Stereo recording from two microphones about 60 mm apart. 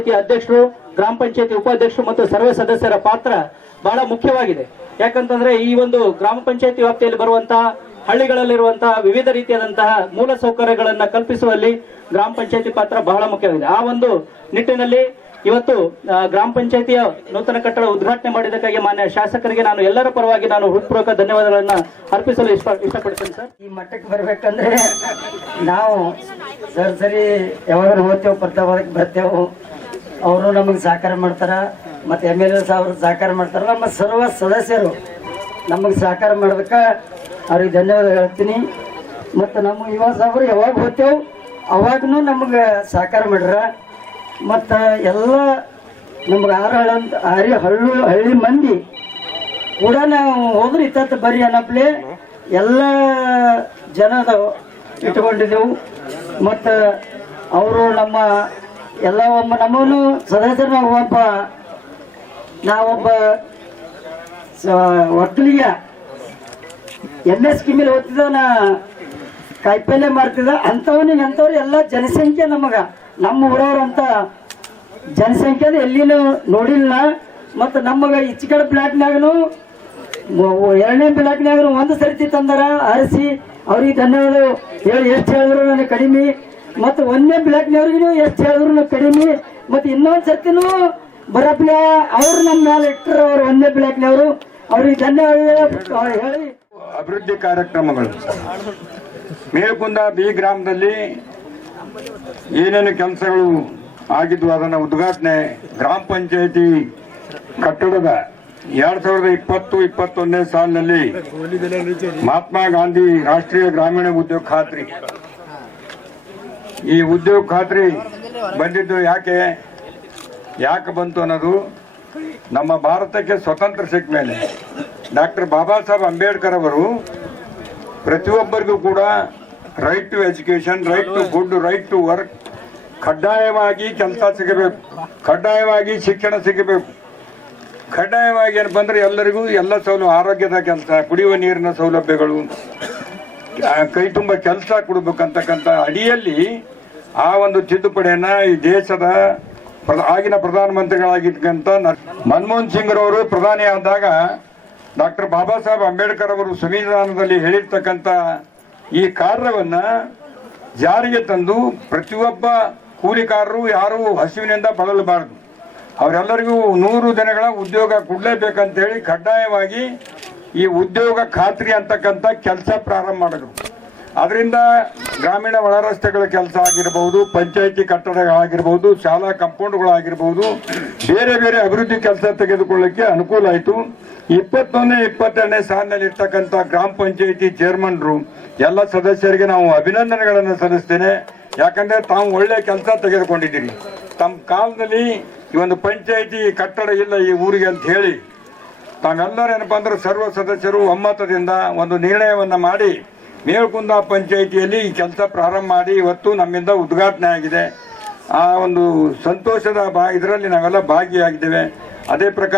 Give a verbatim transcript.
ಅಧ್ಯಕ್ಷರು, ಗ್ರಾಮ ಪಂಚಾಯತಿ ಉಪಾಧ್ಯಕ್ಷರು ಮತ್ತು ಸರ್ವೇ ಸದಸ್ಯರ ಪಾತ್ರ ಬಹಳ ಮುಖ್ಯವಾಗಿದೆ. ಯಾಕಂತಂದ್ರೆ ಈ ಒಂದು ಗ್ರಾಮ ಪಂಚಾಯತಿ ವ್ಯಾಪ್ತಿಯಲ್ಲಿ ಬರುವಂತಹ ಹಳ್ಳಿಗಳಲ್ಲಿರುವಂತಹ ವಿವಿಧ ರೀತಿಯಾದಂತಹ ಮೂಲ ಸೌಕರ್ಯಗಳನ್ನ ಕಲ್ಪಿಸುವಲ್ಲಿ ಗ್ರಾಮ ಪಂಚಾಯತಿ ಪಾತ್ರ ಬಹಳ ಮುಖ್ಯವಾಗಿದೆ. ಆ ಒಂದು ನಿಟ್ಟಿನಲ್ಲಿ ಇವತ್ತು ಗ್ರಾಮ ಪಂಚಾಯತಿಯ ನೂತನ ಕಟ್ಟಡ ಉದ್ಘಾಟನೆ ಮಾಡಿದ್ದಕ್ಕಾಗಿ ಮಾನ್ಯ ಶಾಸಕರಿಗೆ ನಾನು ಎಲ್ಲರ ಪರವಾಗಿ ನಾನು ಹೃತ್ಪೂರ್ವಕ ಧನ್ಯವಾದಗಳನ್ನ ಅರ್ಪಿಸಲು ಇಷ್ಟ ಇಷ್ಟಪಡ್ತೇನೆ ಸರ್. ಈ ಮಟ್ಟಕ್ಕೆ ಬರ್ಬೇಕಂದ್ರೆ ನಾವು ಸರ್ ಸರಿ ಯಾವಾಗಾದ್ರು ಓದ್ತೇವೆ, ಬರ್ತಾವದಕ್ಕೆ ಬರ್ತೇವೆ. ಅವರು ನಮಗೆ ಸಹಕಾರ ಮಾಡ್ತಾರ, ಮತ್ತೆ ಎಮ್ ಎಲ್ ಎ ಸಾಹೇಬರು ಸಹಕಾರ ಮಾಡ್ತಾರ, ನಮ್ಮ ಸರ್ವ ಸದಸ್ಯರು ನಮಗೆ ಸಹಕಾರ ಮಾಡೋದಕ್ಕೆ ಅವ್ರಿಗೆ ಧನ್ಯವಾದ ಹೇಳ್ತೀನಿ. ಮತ್ತು ನಮ್ಮ ಯುವ ಸಾಹೇಬರು ಯಾವಾಗ ಹೋಗ್ತೇವೆ ಅವಾಗೂ ನಮಗೆ ಸಹಕಾರ ಮಾಡ್ಯಾರ. ಮತ್ತು ಎಲ್ಲ ನಮ್ಗೆ ಆರು ಹಳ್ಳಂತ ಆರಿ ಹಳ್ಳು ಹಳ್ಳಿ ಮಂದಿ ಕೂಡ ನಾವು ಹೋದ್ರೆ ಇತ್ತ ಬರ್ರಿ ಅನ್ನಪ್ಲೆ ಎಲ್ಲ ಜನದ ಇಟ್ಕೊಂಡಿದ್ದೆವು. ಮತ್ತು ಅವರು ನಮ್ಮ ಎಲ್ಲ ಒಬ್ಬ ನಮ್ಮನ್ನು ಸದಸ್ಯರು ನಾವು ಒಬ್ಬ ನಾವೊಬ್ಬ ಒಕ್ಕಲಿಗ ಎಮ್ ಎಸ್ ಕಿಮಿಲ್ ಓದ್ತಿದ್ದ ನಾ ಕಾಯಿಪಲ್ಯ ಮಾಡ್ತಿದ್ದ ಅಂಥವನಿಗೆ ಅಂಥವ್ರು ಎಲ್ಲ ಜನಸಂಖ್ಯೆ ನಮಗೆ ನಮ್ಮ ಊರವ್ರಂತ ಜನಸಂಖ್ಯೆ ಎಲ್ಲಿನೂ ನೋಡಿಲ್ಲ. ಮತ್ತು ನಮಗೆ ಈಚೆ ಕಡೆ ಬ್ಲಾಕ್ನಾಗೂ ಎರಡನೇ ಬ್ಲಾಕ್ನಾಗೂ ಒಂದು ಸರ್ತಿ ತಂದಾರ ಆರಿಸಿ ಅವ್ರಿಗೆ ಧನ್ಯವಾದ ಹೇಳಿ ಎಷ್ಟು ಹೇಳಿದ್ರು ನನಗೆ ಕಡಿಮೆ. ಮತ್ತು ಒಂದನೇ ಬ್ಲಾಕ್ನವ್ರಿಗೂ ಎಷ್ಟು ಹೇಳಿದ್ರು ಕಡಿಮೆ. ಮತ್ತು ಇನ್ನೊಂದು ಸರ್ತಿನೂ ಬರಪ್ಲ ಅವ್ರು ನಮ್ಮ ಮೇಲೆ ಇಟ್ಟರು ಅವರು ಒಂದನೇ ಬ್ಲಾಕ್ನವರು, ಅವ್ರಿಗೆ ಧನ್ಯವಾದ ಹೇಳಿ. ಅಭಿವೃದ್ಧಿ ಕಾರ್ಯಕ್ರಮಗಳು ಮೇಲ್ಕುಂದ ಬಿ ಗ್ರಾಮದಲ್ಲಿ ಏನೇನು ಕೆಲಸಗಳು ಆಗಿದ್ವು ಅದನ್ನು ಉದ್ಘಾಟನೆ ಗ್ರಾಮ ಪಂಚಾಯತಿ ಕಟ್ಟಡದ ಎರಡ್ ಸಾವಿರದ ಇಪ್ಪತ್ತು ಇಪ್ಪತ್ತೊಂದನೇ ಸಾಲಿನಲ್ಲಿ ಮಹಾತ್ಮ ಗಾಂಧಿ ರಾಷ್ಟ್ರೀಯ ಗ್ರಾಮೀಣ ಉದ್ಯೋಗ ಖಾತ್ರಿ ಈ ಉದ್ಯೋಗ ಖಾತ್ರಿ ಬಂದಿದ್ದು ಯಾಕೆ ಯಾಕೆ ಬಂತು ಅನ್ನೋದು ನಮ್ಮ ಭಾರತಕ್ಕೆ ಸ್ವತಂತ್ರ ಸಿಕ್ಕ ಮೇಲೆ ಡಾಕ್ಟರ್ ಬಾಬಾ ಸಾಹೇಬ್ ಅಂಬೇಡ್ಕರ್ ಅವರು ಪ್ರತಿಯೊಬ್ಬರಿಗೂ ಕೂಡ right to education, right to food, right to work, ಕಡ್ಡಾಯವಾಗಿ ಕೆಲಸ ಸಿಗಬೇಕು, ಕಡ್ಡಾಯವಾಗಿ ಶಿಕ್ಷಣ ಸಿಗಬೇಕು, ಕಡ್ಡಾಯವಾಗಿ ಏನು ಬಂದರೆ ಎಲ್ಲರಿಗೂ ಎಲ್ಲ ಸೌಲಭ್ಯ, ಆರೋಗ್ಯದ ಕೆಲಸ, ಕುಡಿಯುವ ನೀರಿನ ಸೌಲಭ್ಯಗಳು, ಕೈ ತುಂಬ ಕೆಲಸ ಕೊಡಬೇಕಂತಕ್ಕಂಥ ಅಡಿಯಲ್ಲಿ ಆ ಒಂದು ತಿದ್ದುಪಡಿಯನ್ನ ಈ ದೇಶದ ಆಗಿನ ಪ್ರಧಾನಮಂತ್ರಿಗಳಾಗಿರ್ತಕ್ಕಂಥ ಮನಮೋಹನ್ ಸಿಂಗ್ ರವರು ಪ್ರಧಾನಿ ಆದಾಗ ಡಾಕ್ಟರ್ ಬಾಬಾ ಸಾಹೇಬ್ ಅಂಬೇಡ್ಕರ್ ಅವರು ಸಂವಿಧಾನದಲ್ಲಿ ಹೇಳಿರ್ತಕ್ಕಂಥ ಈ ಕಾರ್ಯವನ್ನ ಜಾರಿಗೆ ತಂದು ಪ್ರತಿಯೊಬ್ಬ ಕೂಲಿಕಾರರು ಯಾರು ಹಸಿವಿನಿಂದ ಬಳಲಬಾರದು, ಅವರೆಲ್ಲರಿಗೂ ನೂರು ದಿನಗಳ ಉದ್ಯೋಗ ಕೊಡಲೇಬೇಕಂತ ಹೇಳಿ ಕಡ್ಡಾಯವಾಗಿ ಈ ಉದ್ಯೋಗ ಖಾತ್ರಿ ಅಂತಕ್ಕಂಥ ಕೆಲಸ ಪ್ರಾರಂಭ ಮಾಡಿದ್ರು. ಅದರಿಂದ ಗ್ರಾಮೀಣ ಒಳ ರಸ್ತೆಗಳ ಕೆಲಸ ಆಗಿರಬಹುದು, ಪಂಚಾಯಿತಿ ಕಟ್ಟಡಗಳಾಗಿರ್ಬಹುದು, ಶಾಲಾ ಕಾಂಪೌಂಡ್ಗಳಾಗಿರ್ಬಹುದು, ಬೇರೆ ಬೇರೆ ಅಭಿವೃದ್ಧಿ ಕೆಲಸ ತೆಗೆದುಕೊಳ್ಳಕ್ಕೆ ಅನುಕೂಲ ಆಯಿತು. ಇಪ್ಪತ್ತೊಂದನೇ ಇಪ್ಪತ್ತೆರಡನೇ ಸಾಲಿನಲ್ಲಿ ಇರ್ತಕ್ಕಂಥ ಗ್ರಾಮ ಪಂಚಾಯಿತಿ ಚೇರ್ಮನ್ರು ಎಲ್ಲ ಸದಸ್ಯರಿಗೆ ನಾವು ಅಭಿನಂದನೆಗಳನ್ನು ಸಲ್ಲಿಸ್ತೇನೆ. ಯಾಕಂದ್ರೆ ತಾವು ಒಳ್ಳೆ ಕೆಲಸ ತೆಗೆದುಕೊಂಡಿದ್ದೀರಿ. ತಮ್ಮ ಕಾಲದಲ್ಲಿ ಈ ಒಂದು ಪಂಚಾಯಿತಿ ಕಟ್ಟಡ ಇಲ್ಲ ಈ ಊರಿಗೆ ಅಂತ ಹೇಳಿ ತಾವೆಲ್ಲರೂ ಏನಪ್ಪಾ ಅಂದ್ರೆ ಸರ್ವ ಸದಸ್ಯರು ಒಮ್ಮತದಿಂದ ಒಂದು ನಿರ್ಣಯವನ್ನ ಮಾಡಿ ಮೇಲ್ಕುಂದ ಪಂಚಾಯಿತಿಯಲ್ಲಿ ಈ ಕೆಲಸ ಪ್ರಾರಂಭ ಮಾಡಿ ಇವತ್ತು ನಮ್ಮಿಂದ ಉದ್ಘಾಟನೆ ಆಗಿದೆ. ಆ ಒಂದು ಸಂತೋಷದ ಬಾ ಇದರಲ್ಲಿ ನಾವೆಲ್ಲ ಭಾಗಿಯಾಗಿದ್ದೇವೆ. ಅದೇ ಪ್ರಕಾರ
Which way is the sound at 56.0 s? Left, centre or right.
Centre.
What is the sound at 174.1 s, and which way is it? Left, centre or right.
A man's voice, left.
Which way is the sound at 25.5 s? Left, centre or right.
Left.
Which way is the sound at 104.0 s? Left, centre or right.
Left.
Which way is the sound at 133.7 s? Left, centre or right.
Centre.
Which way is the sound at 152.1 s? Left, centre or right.
Left.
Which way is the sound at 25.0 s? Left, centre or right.
Left.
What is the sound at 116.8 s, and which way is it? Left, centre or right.
A man's voice, left.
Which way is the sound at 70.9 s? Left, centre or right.
Left.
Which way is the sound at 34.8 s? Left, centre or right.
Left.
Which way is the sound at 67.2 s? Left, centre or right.
Left.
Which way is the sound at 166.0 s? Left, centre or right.
Left.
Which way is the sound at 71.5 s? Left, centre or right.
Left.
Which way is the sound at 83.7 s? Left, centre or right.
Left.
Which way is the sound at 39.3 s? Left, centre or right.
Left.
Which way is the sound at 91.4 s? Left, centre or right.
Left.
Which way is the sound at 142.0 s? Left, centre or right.
Left.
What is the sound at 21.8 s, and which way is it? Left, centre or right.
Speech, left.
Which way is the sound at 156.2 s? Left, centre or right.
Left.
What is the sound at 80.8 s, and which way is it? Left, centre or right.
Speech, left.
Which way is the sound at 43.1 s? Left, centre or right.
Left.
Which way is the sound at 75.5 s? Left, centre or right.
Left.